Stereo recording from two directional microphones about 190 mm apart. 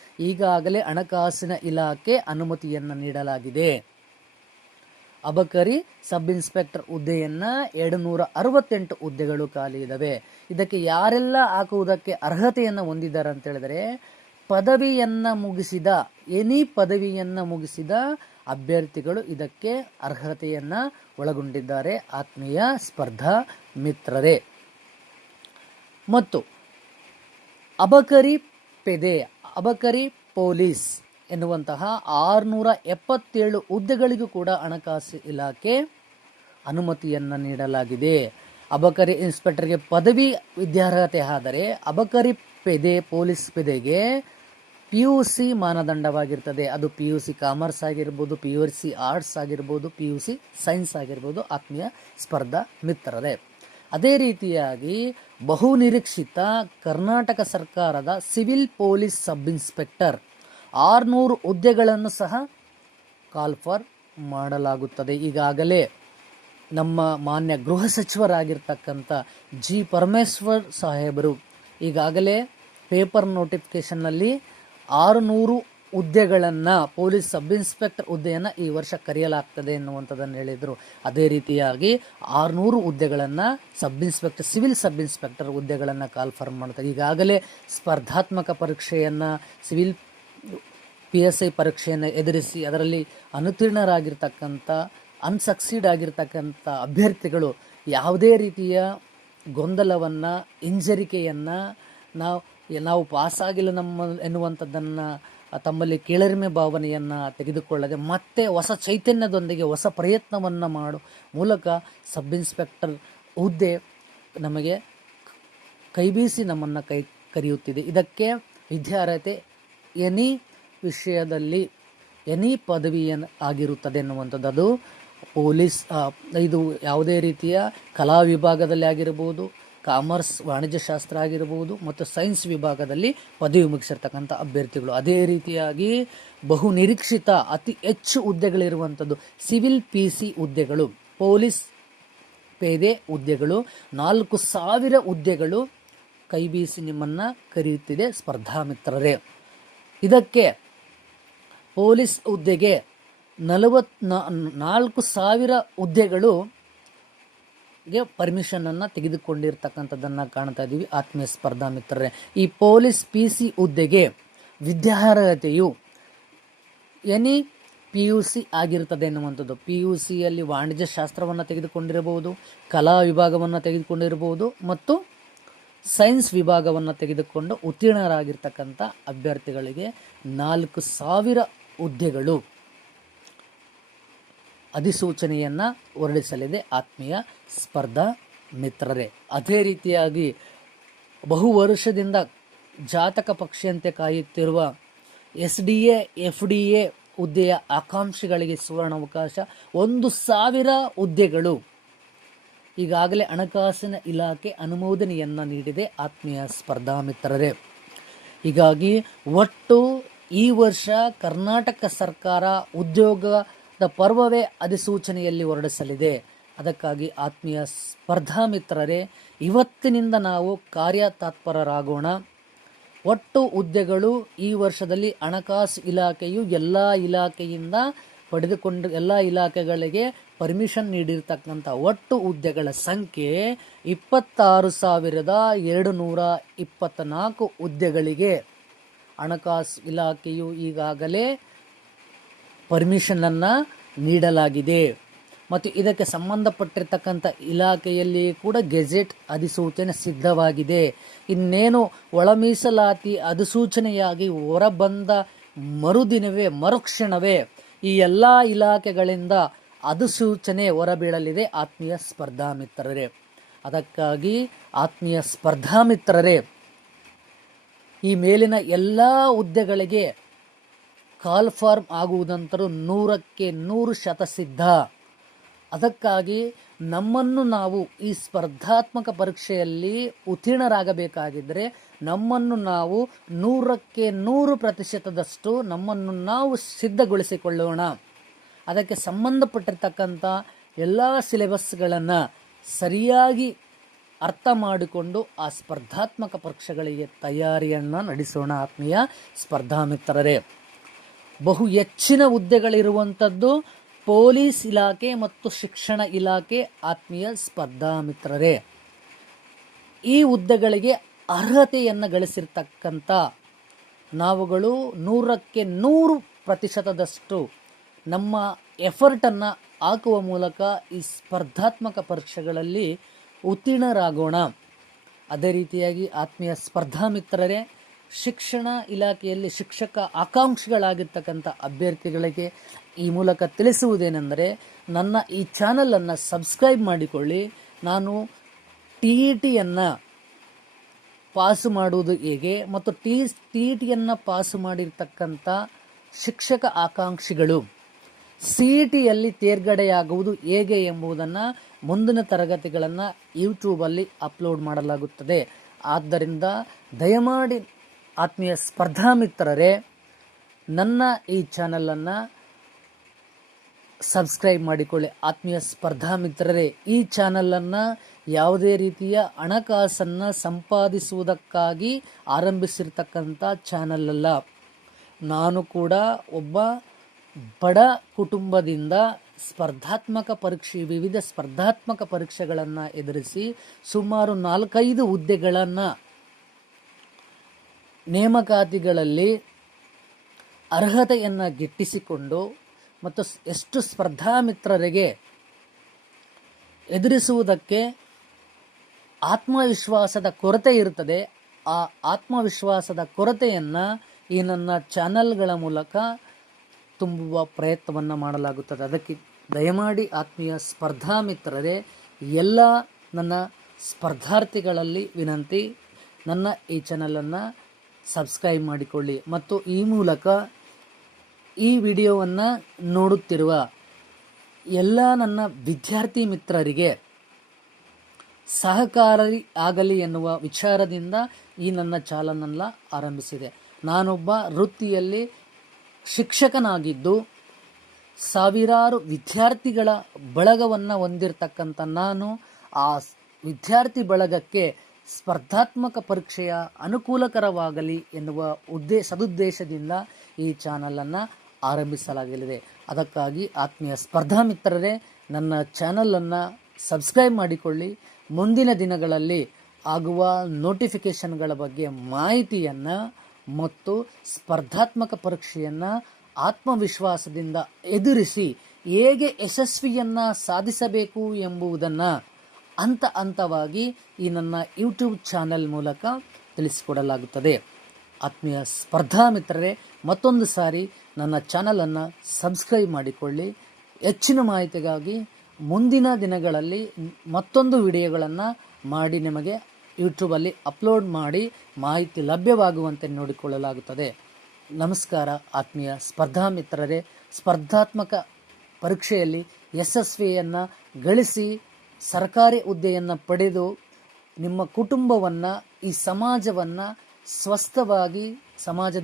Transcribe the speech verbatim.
ಈಗಾಗಲೇ ಹಣಕಾಸಿನ ಇಲಾಖೆ ಅನುಮತಿಯನ್ನು ನೀಡಲಾಗಿದೆ. ಅಬಕಾರಿ ಸಬ್ ಇನ್ಸ್ಪೆಕ್ಟರ್ ಹುದ್ದೆಯನ್ನ ಎರಡು ನೂರ ಅರವತ್ತೆಂಟು ಹುದ್ದೆಗಳು ಖಾಲಿ ಇದಾವೆ. ಇದಕ್ಕೆ ಯಾರೆಲ್ಲ ಹಾಕುವುದಕ್ಕೆ ಅರ್ಹತೆಯನ್ನು ಹೊಂದಿದ್ದಾರೆ ಅಂತ ಹೇಳಿದ್ರೆ, ಪದವಿಯನ್ನ ಮುಗಿಸಿದ ಎನಿ ಪದವಿಯನ್ನ ಮುಗಿಸಿದ ಅಭ್ಯರ್ಥಿಗಳು ಇದಕ್ಕೆ ಅರ್ಹತೆಯನ್ನ ಒಳಗೊಂಡಿದ್ದಾರೆ ಆತ್ಮೀಯ ಸ್ಪರ್ಧಾ ಮಿತ್ರರೇ. ಮತ್ತು ಅಬಕಾರಿ ಪೆದೆ, ಅಬಕಾರಿ ಪೊಲೀಸ್ ಎನ್ನುವಂತಹ ಆರುನೂರ ಎಪ್ಪತ್ತೇಳು ಹುದ್ದೆಗಳಿಗೂ ಕೂಡ ಹಣಕಾಸು ಇಲಾಖೆ ಅನುಮತಿಯನ್ನು ನೀಡಲಾಗಿದೆ. ಅಬಕಾರಿ ಇನ್ಸ್ಪೆಕ್ಟರ್ಗೆ ಪದವಿ ವಿದ್ಯಾರ್ಹತೆ ಆದರೆ ಅಬಕಾರಿ ಪೆದೆ ಪೊಲೀಸ್ ಪೆದೆಗೆ ಪಿ ಯು ಸಿ ಮಾನದಂಡವಾಗಿರ್ತದೆ. ಅದು ಪಿ ಯು ಸಿ ಕಾಮರ್ಸ್ ಆಗಿರ್ಬೋದು, ಪಿ ಯು ಸಿ ಆರ್ಟ್ಸ್ ಆಗಿರ್ಬೋದು, ಪಿ ಯು ಸಿ ಸೈನ್ಸ್ ಆಗಿರ್ಬೋದು ಆತ್ಮೀಯ ಸ್ಪರ್ಧಾ ಮಿತ್ರರೇ. ಅದೇ ರೀತಿಯಾಗಿ ಬಹುನಿರೀಕ್ಷಿತ ಕರ್ನಾಟಕ ಸರ್ಕಾರದ ಸಿವಿಲ್ ಪೊಲೀಸ್ ಸಬ್ ಇನ್ಸ್ಪೆಕ್ಟರ್ ಆರುನೂರು ಹುದ್ದೆಗಳನ್ನು ಸಹ ಕಾಲ್ಫರ್ ಮಾಡಲಾಗುತ್ತದೆ. ಈಗಾಗಲೇ ನಮ್ಮ ಮಾನ್ಯ ಗೃಹ ಸಚಿವರಾಗಿರ್ತಕ್ಕಂಥ ಜಿ ಪರಮೇಶ್ವರ್ ಸಾಹೇಬರು ಈಗಾಗಲೇ ಪೇಪರ್ ನೋಟಿಫಿಕೇಶನ್ನಲ್ಲಿ ಆರುನೂರು ಹುದ್ದೆಗಳನ್ನು ಪೊಲೀಸ್ ಸಬ್ ಇನ್ಸ್ಪೆಕ್ಟರ್ ಹುದ್ದೆಯನ್ನು ಈ ವರ್ಷ ಕರೆಯಲಾಗ್ತದೆ ಎನ್ನುವಂಥದ್ದನ್ನು ಹೇಳಿದರು. ಅದೇ ರೀತಿಯಾಗಿ ಆರುನೂರು ಹುದ್ದೆಗಳನ್ನು sub inspector civil sub inspector ಹುದ್ದೆಗಳನ್ನು ಕಾಲ್ಫರ್ ಮಾಡ್ತಾರೆ. ಈಗಾಗಲೇ ಸ್ಪರ್ಧಾತ್ಮಕ ಪರೀಕ್ಷೆಯನ್ನು ಸಿವಿಲ್ ಪಿ ಎಸ್ ಐ ಪರೀಕ್ಷೆಯನ್ನು ಎದುರಿಸಿ ಅದರಲ್ಲಿ ಅನುತ್ತೀರ್ಣರಾಗಿರ್ತಕ್ಕಂಥ ಅನ್ಸಕ್ಸೀಡ್ ಆಗಿರ್ತಕ್ಕಂಥ ಅಭ್ಯರ್ಥಿಗಳು ಯಾವುದೇ ರೀತಿಯ ಗೊಂದಲವನ್ನು, ಹಿಂಜರಿಕೆಯನ್ನು ನಾವು ನಾವು ಪಾಸಾಗಿಲ್ಲ ನಮ್ಮ ಎನ್ನುವಂಥದ್ದನ್ನು ತಮ್ಮಲ್ಲಿ ಕೀಳರಿಮೆ ಭಾವನೆಯನ್ನು ತೆಗೆದುಕೊಳ್ಳದೆ ಮತ್ತೆ ಹೊಸ ಚೈತನ್ಯದೊಂದಿಗೆ ಹೊಸ ಪ್ರಯತ್ನವನ್ನು ಮಾಡೋ ಮೂಲಕ ಸಬ್ ಇನ್ಸ್ಪೆಕ್ಟರ್ ಹುದ್ದೆ ನಮಗೆ ಕೈಬೀಸಿ ನಮ್ಮನ್ನು ಕೈ ಕರೆಯುತ್ತಿದೆ. ಇದಕ್ಕೆ ವಿದ್ಯಾರ್ಹತೆ ಎನಿ ವಿಷಯದಲ್ಲಿ ಎನಿ ಪದವಿಯನ್ನು ಆಗಿರುತ್ತದೆ ಎನ್ನುವಂಥದ್ದು. ಅದು ಪೊಲೀಸ್, ಇದು ಯಾವುದೇ ರೀತಿಯ ಕಲಾ ವಿಭಾಗದಲ್ಲಿ ಆಗಿರ್ಬೋದು, ಕಾಮರ್ಸ್ ವಾಣಿಜ್ಯಶಾಸ್ತ್ರ ಆಗಿರ್ಬೋದು ಮತ್ತು ಸೈನ್ಸ್ ವಿಭಾಗದಲ್ಲಿ ಪದವಿ ಮುಗಿಸಿರ್ತಕ್ಕಂಥ ಅಭ್ಯರ್ಥಿಗಳು. ಅದೇ ರೀತಿಯಾಗಿ ಬಹು ನಿರೀಕ್ಷಿತ ಅತಿ ಹೆಚ್ಚು ಹುದ್ದೆಗಳಿರುವಂಥದ್ದು ಸಿವಿಲ್ ಪಿ ಸಿ ಹುದ್ದೆಗಳು, ಪೊಲೀಸ್ ಪೇದೆ ಹುದ್ದೆಗಳು, ನಾಲ್ಕು ಸಾವಿರ ಹುದ್ದೆಗಳು ಕೈಬೀಸಿ ನಿಮ್ಮನ್ನು ಕರೆಯುತ್ತಿದೆ ಸ್ಪರ್ಧಾ ಮಿತ್ರರೇ. ಇದಕ್ಕೆ ಪೊಲೀಸ್ ಹುದ್ದೆಗೆ ನಲವತ್ ನಾಲ್ಕು ಸಾವಿರ ಹುದ್ದೆಗಳು ಗೆ ಪರ್ಮಿಷನನ್ನು ತೆಗೆದುಕೊಂಡಿರ್ತಕ್ಕಂಥದ್ದನ್ನು ಕಾಣ್ತಾ ಇದ್ದೀವಿ ಆತ್ಮೀಯ ಸ್ಪರ್ಧಾ ಮಿತ್ರರೇ. ಈ ಪೊಲೀಸ್ ಪಿ ಸಿ ಹುದ್ದೆಗೆ ವಿದ್ಯಾರ್ಹತೆಯು ಎನಿ ಪಿ ಯು ಸಿ ಆಗಿರ್ತದೆ ಎನ್ನುವಂಥದ್ದು. ಪಿ ಯು ಸಿಯಲ್ಲಿ ವಾಣಿಜ್ಯ ಶಾಸ್ತ್ರವನ್ನು ತೆಗೆದುಕೊಂಡಿರಬಹುದು, ಕಲಾ ವಿಭಾಗವನ್ನು ತೆಗೆದುಕೊಂಡಿರಬಹುದು ಮತ್ತು ಸೈನ್ಸ್ ವಿಭಾಗವನ್ನು ತೆಗೆದುಕೊಂಡು ಉತ್ತೀರ್ಣರಾಗಿರ್ತಕ್ಕಂಥ ಅಭ್ಯರ್ಥಿಗಳಿಗೆ ನಾಲ್ಕು ಸಾವಿರ ಹುದ್ದೆಗಳು ಅಧಿಸೂಚನೆಯನ್ನು ಹೊರಡಿಸಲಿದೆ ಆತ್ಮೀಯ ಸ್ಪರ್ಧಾ ಮಿತ್ರರೇ. ಅದೇ ರೀತಿಯಾಗಿ ಬಹು ವರ್ಷದಿಂದ ಜಾತಕ ಪಕ್ಷಿಯಂತೆ ಕಾಯುತ್ತಿರುವ S D A F D A ಹುದ್ದೆಯ ಆಕಾಂಕ್ಷಿಗಳಿಗೆ ಸುವರ್ಣಾವಕಾಶ. ಒಂದು ಸಾವಿರ ಹುದ್ದೆಗಳು ಈಗಾಗಲೇ ಹಣಕಾಸಿನ ಇಲಾಖೆ ಅನುಮೋದನೆಯನ್ನು ನೀಡಿದೆ ಆತ್ಮೀಯ ಸ್ಪರ್ಧಾ ಮಿತ್ರರೇ. ಹೀಗಾಗಿ ಒಟ್ಟು ಈ ವರ್ಷ ಕರ್ನಾಟಕ ಸರ್ಕಾರ ಉದ್ಯೋಗದ ಪರ್ವವೇ ಅಧಿಸೂಚನೆಯಲ್ಲಿ ಹೊರಡಿಸಲಿದೆ. ಅದಕ್ಕಾಗಿ ಆತ್ಮೀಯ ಸ್ಪರ್ಧಾ ಮಿತ್ರರೇ, ಇವತ್ತಿನಿಂದ ನಾವು ಕಾರ್ಯತತ್ಪರರಾಗೋಣ. ಒಟ್ಟು ಹುದ್ದೆಗಳು ಈ ವರ್ಷದಲ್ಲಿ ಹಣಕಾಸು ಇಲಾಖೆಯು ಎಲ್ಲ ಇಲಾಖೆಯಿಂದ ಪಡೆದುಕೊಂಡು ಎಲ್ಲ ಇಲಾಖೆಗಳಿಗೆ ಪರ್ಮಿಷನ್ ನೀಡಿರ್ತಕ್ಕಂಥ ಒಟ್ಟು ಹುದ್ದೆಗಳ ಸಂಖ್ಯೆ ಇಪ್ಪತ್ತಾರು ಸಾವಿರದ ಎರಡು ನೂರ ಇಪ್ಪತ್ತ್ನಾಲ್ಕು ಹುದ್ದೆಗಳಿಗೆ ಹಣಕಾಸು ಇಲಾಖೆಯು ಈಗಾಗಲೇ ಪರ್ಮಿಷನನ್ನು ನೀಡಲಾಗಿದೆ. ಮತ್ತು ಇದಕ್ಕೆ ಸಂಬಂಧಪಟ್ಟಿರ್ತಕ್ಕಂಥ ಇಲಾಖೆಯಲ್ಲಿ ಕೂಡ ಗೆಜೆಟ್ ಅಧಿಸೂಚನೆ ಸಿದ್ಧವಾಗಿದೆ. ಇನ್ನೇನು ಒಳ ಮೀಸಲಾತಿ ಅಧಿಸೂಚನೆಯಾಗಿ ಹೊರಬಂದ ಮರುದಿನವೇ ಮರುಕ್ಷಣವೇ ಈ ಎಲ್ಲ ಇಲಾಖೆಗಳಿಂದ ಅಧಿಸೂಚನೆ ಹೊರಬೀಳಲಿದೆ ಆತ್ಮೀಯ ಸ್ಪರ್ಧಾ ಮಿತ್ರರೇ. ಅದಕ್ಕಾಗಿ ಆತ್ಮೀಯ ಸ್ಪರ್ಧಾ ಮಿತ್ರರೇ, ಈ ಮೇಲಿನ ಎಲ್ಲ ಹುದ್ದೆಗಳಿಗೆ ಕಾಲ್ಫಾರ್ಮ್ ಆಗುವುದಂತರೂ ನೂರಕ್ಕೆ ನೂರು ಶತಸಿದ್ಧ. ಅದಕ್ಕಾಗಿ ನಮ್ಮನ್ನು ನಾವು ಈ ಸ್ಪರ್ಧಾತ್ಮಕ ಪರೀಕ್ಷೆಯಲ್ಲಿ ಉತ್ತೀರ್ಣರಾಗಬೇಕಾಗಿದ್ದರೆ ನಮ್ಮನ್ನು ನಾವು ನೂರಕ್ಕೆ ನೂರು ಪ್ರತಿಶತದಷ್ಟು ನಮ್ಮನ್ನು ನಾವು ಸಿದ್ಧಗೊಳಿಸಿಕೊಳ್ಳೋಣ. ಅದಕ್ಕೆ ಸಂಬಂಧಪಟ್ಟಿರ್ತಕ್ಕಂಥ ಎಲ್ಲ ಸಿಲೆಬಸ್ಗಳನ್ನು ಸರಿಯಾಗಿ ಅರ್ಥ ಮಾಡಿಕೊಂಡು ಆ ಸ್ಪರ್ಧಾತ್ಮಕ ಪರೀಕ್ಷೆಗಳಿಗೆ ತಯಾರಿಯನ್ನು ನಡೆಸೋಣ. ಆತ್ಮೀಯ ಸ್ಪರ್ಧಾ ಮಿತ್ರರೇ, ಬಹು ಹೆಚ್ಚಿನ ಹುದ್ದೆಗಳಿರುವಂಥದ್ದು ಪೊಲೀಸ್ ಇಲಾಖೆ ಮತ್ತು ಶಿಕ್ಷಣ ಇಲಾಖೆ. ಆತ್ಮೀಯ ಸ್ಪರ್ಧಾ ಮಿತ್ರರೇ, ಈ ಹುದ್ದೆಗಳಿಗೆ ಅರ್ಹತೆಯನ್ನು ಗಳಿಸಿರ್ತಕ್ಕಂಥ ನಾವುಗಳು ನೂರಕ್ಕೆ ನೂರು ಪ್ರತಿಶತದಷ್ಟು ನಮ್ಮ ಎಫರ್ಟನ್ನು ಹಾಕುವ ಮೂಲಕ ಈ ಸ್ಪರ್ಧಾತ್ಮಕ ಪರೀಕ್ಷೆಗಳಲ್ಲಿ ಉತ್ತೀರ್ಣರಾಗೋಣ. ಅದೇ ರೀತಿಯಾಗಿ ಆತ್ಮೀಯ ಸ್ಪರ್ಧಾ ಮಿತ್ರರೇ, ಶಿಕ್ಷಣ ಇಲಾಖೆಯಲ್ಲಿ ಶಿಕ್ಷಕ ಆಕಾಂಕ್ಷಿಗಳಾಗಿರ್ತಕ್ಕಂಥ ಅಭ್ಯರ್ಥಿಗಳಿಗೆ ಈ ಮೂಲಕ ತಿಳಿಸುವುದೇನೆಂದರೆ, ನನ್ನ ಈ ಚಾನಲನ್ನು ಸಬ್ಸ್ಕ್ರೈಬ್ ಮಾಡಿಕೊಳ್ಳಿ. ನಾನು ಟಿ ಇ ಟಿಯನ್ನು ಪಾಸು ಮಾಡುವುದು ಹೇಗೆ ಮತ್ತು ಟಿ ಟಿ ಇ ಟಿಯನ್ನು ಪಾಸು ಮಾಡಿರ್ತಕ್ಕಂಥ ಶಿಕ್ಷಕ ಆಕಾಂಕ್ಷಿಗಳು ಸಿ ಇ ಟಿಯಲ್ಲಿ ತೇರ್ಗಡೆಯಾಗುವುದು ಹೇಗೆ ಎಂಬುದನ್ನು ಮುಂದಿನ ತರಗತಿಗಳನ್ನು ಯೂಟ್ಯೂಬಲ್ಲಿ ಅಪ್ಲೋಡ್ ಮಾಡಲಾಗುತ್ತದೆ. ಆದ್ದರಿಂದ ದಯಮಾಡಿ ಆತ್ಮೀಯ ಸ್ಪರ್ಧಾ ಮಿತ್ರರೇ, ನನ್ನ ಈ ಚಾನಲನ್ನು ಸಬ್ಸ್ಕ್ರೈಬ್ ಮಾಡಿಕೊಳ್ಳಿ. ಆತ್ಮೀಯ ಸ್ಪರ್ಧಾ ಮಿತ್ರರೇ, ಈ ಚಾನಲನ್ನು ಯಾವುದೇ ರೀತಿಯ ಹಣಕಾಸನ್ನು ಸಂಪಾದಿಸುವುದಕ್ಕಾಗಿ ಆರಂಭಿಸಿರ್ತಕ್ಕಂಥ ಚಾನಲ್ ಅಲ್ಲ. ನಾನು ಕೂಡ ಒಬ್ಬ ಬಡ ಕುಟುಂಬದಿಂದ ಸ್ಪರ್ಧಾತ್ಮಕ ಪರೀಕ್ಷೆ ವಿವಿಧ ಸ್ಪರ್ಧಾತ್ಮಕ ಪರೀಕ್ಷೆಗಳನ್ನು ಎದುರಿಸಿ ಸುಮಾರು ನಾಲ್ಕೈದು ಹುದ್ದೆಗಳನ್ನು ನೇಮಕಾತಿಗಳಲ್ಲಿ ಅರ್ಹತೆಯನ್ನು ಗಿಟ್ಟಿಸಿಕೊಂಡು ಮತ್ತು ಎಷ್ಟು ಸ್ಪರ್ಧಾ ಮಿತ್ರರಿಗೆ ಎದುರಿಸುವುದಕ್ಕೆ ಆತ್ಮವಿಶ್ವಾಸದ ಕೊರತೆ ಇರುತ್ತದೆ. ಆ ಆತ್ಮವಿಶ್ವಾಸದ ಕೊರತೆಯನ್ನು ಈ ನನ್ನ ಚಾನಲ್ಗಳ ಮೂಲಕ ತುಂಬುವ ಪ್ರಯತ್ನವನ್ನು ಮಾಡಲಾಗುತ್ತದೆ. ಅದಕ್ಕೆ ದಯಮಾಡಿ ಆತ್ಮೀಯ ಸ್ಪರ್ಧಾ ಮಿತ್ರರೇ, ಎಲ್ಲ ನನ್ನ ಸ್ಪರ್ಧಾರ್ಥಿಗಳಲ್ಲಿ ವಿನಂತಿ, ನನ್ನ ಈ ಚಾನಲನ್ನು ಸಬ್ಸ್ಕ್ರೈಬ್ ಮಾಡಿಕೊಳ್ಳಿ ಮತ್ತು ಈ ಮೂಲಕ ಈ ವಿಡಿಯೋವನ್ನು ನೋಡುತ್ತಿರುವ ಎಲ್ಲ ನನ್ನ ವಿದ್ಯಾರ್ಥಿ ಮಿತ್ರರಿಗೆ ಸಹಕಾರಿ ಆಗಲಿ ಎನ್ನುವ ವಿಚಾರದಿಂದ ಈ ನನ್ನ ಚಾನಲನ್ನು ಆರಂಭಿಸಿದೆ. ನಾನೊಬ್ಬ ವೃತ್ತಿಯಲ್ಲಿ ಶಿಕ್ಷಕನಾಗಿದ್ದು ಸಾವಿರಾರು ವಿದ್ಯಾರ್ಥಿಗಳ ಬಳಗವನ್ನು ಹೊಂದಿರತಕ್ಕಂಥ ನಾನು ಆ ವಿದ್ಯಾರ್ಥಿ ಬಳಗಕ್ಕೆ ಸ್ಪರ್ಧಾತ್ಮಕ ಪರೀಕ್ಷೆಯ ಅನುಕೂಲಕರವಾಗಲಿ ಎನ್ನುವ ಉದ್ದೇಶ ಸದುದ್ದೇಶದಿಂದ ಈ ಚಾನಲನ್ನು ಆರಂಭಿಸಲಾಗಲಿದೆ. ಅದಕ್ಕಾಗಿ ಆತ್ಮೀಯ ಸ್ಪರ್ಧಾ ಮಿತ್ರರೇ, ನನ್ನ ಚಾನಲನ್ನು ಸಬ್ಸ್ಕ್ರೈಬ್ ಮಾಡಿಕೊಳ್ಳಿ. ಮುಂದಿನ ದಿನಗಳಲ್ಲಿ ಆಗುವ ನೋಟಿಫಿಕೇಷನ್ಗಳ ಬಗ್ಗೆ ಮಾಹಿತಿಯನ್ನು ಮತ್ತು ಸ್ಪರ್ಧಾತ್ಮಕ ಪರೀಕ್ಷೆಯನ್ನು ಆತ್ಮವಿಶ್ವಾಸದಿಂದ ಎದುರಿಸಿ ಹೇಗೆ ಯಶಸ್ವಿಯನ್ನು ಸಾಧಿಸಬೇಕು ಎಂಬುದನ್ನು ಹಂತ ಹಂತವಾಗಿ ಈ ನನ್ನ ಯೂಟ್ಯೂಬ್ ಚಾನೆಲ್ ಮೂಲಕ ತಿಳಿಸಿಕೊಡಲಾಗುತ್ತದೆ. ಆತ್ಮೀಯ ಸ್ಪರ್ಧಾ ಮಿತ್ರರೇ, ಮತ್ತೊಂದು ಸಾರಿ ನನ್ನ ಚಾನಲನ್ನು ಸಬ್ಸ್ಕ್ರೈಬ್ ಮಾಡಿಕೊಳ್ಳಿ. ಹೆಚ್ಚಿನ ಮಾಹಿತಿಗಾಗಿ ಮುಂದಿನ ದಿನಗಳಲ್ಲಿ ಮತ್ತೊಂದು ವಿಡಿಯೋಗಳನ್ನು ಮಾಡಿ ನಿಮಗೆ ಯೂಟ್ಯೂಬಲ್ಲಿ ಅಪ್ಲೋಡ್ ಮಾಡಿ ಮಾಹಿತಿ ಲಭ್ಯವಾಗುವಂತೆ ನೋಡಿಕೊಳ್ಳಲಾಗುತ್ತದೆ. ನಮಸ್ಕಾರ ಆತ್ಮೀಯ ಸ್ಪರ್ಧಾ ಮಿತ್ರರೇ, ಸ್ಪರ್ಧಾತ್ಮಕ ಪರೀಕ್ಷೆಯಲ್ಲಿ ಯಶಸ್ವಿಯನ್ನು ಗಳಿಸಿ ಸರ್ಕಾರಿ ಹುದ್ದೆಯನ್ನು ಪಡೆದು ನಿಮ್ಮ ಕುಟುಂಬವನ್ನು ಈ ಸಮಾಜವನ್ನು ಸ್ವಸ್ಥವಾಗಿ ಸಮಾಜ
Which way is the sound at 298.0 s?
10° right (ahead or behind).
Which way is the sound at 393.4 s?
20° right (ahead or behind).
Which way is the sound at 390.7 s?
25° right (ahead or behind).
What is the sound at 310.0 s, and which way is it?
Speech, 25° right (ahead or behind).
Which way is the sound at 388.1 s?
25° right (ahead or behind).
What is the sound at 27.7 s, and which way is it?
Speech, 20° right (ahead or behind).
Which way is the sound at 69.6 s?
20° right (ahead or behind).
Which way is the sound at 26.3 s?
25° right (ahead or behind).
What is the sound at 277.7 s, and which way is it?
Speech, 20° right (ahead or behind).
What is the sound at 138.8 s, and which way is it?
Speech, 25° right (ahead or behind).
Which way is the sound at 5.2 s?
25° right (ahead or behind).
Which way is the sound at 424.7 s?
25° right (ahead or behind).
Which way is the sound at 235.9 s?
10° right (ahead or behind).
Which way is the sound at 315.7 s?
15° right (ahead or behind).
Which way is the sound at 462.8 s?
25° right (ahead or behind).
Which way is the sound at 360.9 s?
20° right (ahead or behind).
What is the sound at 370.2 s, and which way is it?
Speech, 25° right (ahead or behind).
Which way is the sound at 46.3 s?
20° right (ahead or behind).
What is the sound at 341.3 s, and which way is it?
Speech, 20° right (ahead or behind).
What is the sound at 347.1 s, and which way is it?
Speech, 20° right (ahead or behind).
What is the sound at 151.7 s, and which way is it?
Speech, 25° right (ahead or behind).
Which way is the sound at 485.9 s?
20° right (ahead or behind).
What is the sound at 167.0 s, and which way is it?
Speech, 20° right (ahead or behind).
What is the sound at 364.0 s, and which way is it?
Speech, 20° right (ahead or behind).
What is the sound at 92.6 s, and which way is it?
Speech, 25° right (ahead or behind).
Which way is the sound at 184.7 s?
25° right (ahead or behind).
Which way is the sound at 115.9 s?
25° right (ahead or behind).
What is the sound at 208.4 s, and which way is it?
Speech, 30° right (ahead or behind).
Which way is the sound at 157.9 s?
25° right (ahead or behind).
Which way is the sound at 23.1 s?
20° right (ahead or behind).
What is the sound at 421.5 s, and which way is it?
Speech, 20° right (ahead or behind).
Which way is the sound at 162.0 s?
25° right (ahead or behind).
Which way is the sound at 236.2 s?
20° right (ahead or behind).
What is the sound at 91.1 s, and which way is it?
Speech, 25° right (ahead or behind).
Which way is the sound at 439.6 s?
30° right (ahead or behind).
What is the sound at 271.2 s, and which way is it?
Speech, 25° right (ahead or behind).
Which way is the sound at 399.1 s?
20° right (ahead or behind).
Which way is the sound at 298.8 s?
25° right (ahead or behind).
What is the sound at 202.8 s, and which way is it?
Speech, 30° right (ahead or behind).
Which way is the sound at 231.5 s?
30° right (ahead or behind).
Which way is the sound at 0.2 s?
20° right (ahead or behind).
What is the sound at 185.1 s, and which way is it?
Speech, 25° right (ahead or behind).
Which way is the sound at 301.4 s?
25° right (ahead or behind).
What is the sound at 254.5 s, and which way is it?
Speech, 25° right (ahead or behind).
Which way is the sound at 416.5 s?
25° right (ahead or behind).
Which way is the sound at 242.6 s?
25° right (ahead or behind).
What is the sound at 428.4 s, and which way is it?
Speech, 25° right (ahead or behind).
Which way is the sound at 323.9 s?
25° right (ahead or behind).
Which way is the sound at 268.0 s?
20° right (ahead or behind).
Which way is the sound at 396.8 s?
25° right (ahead or behind).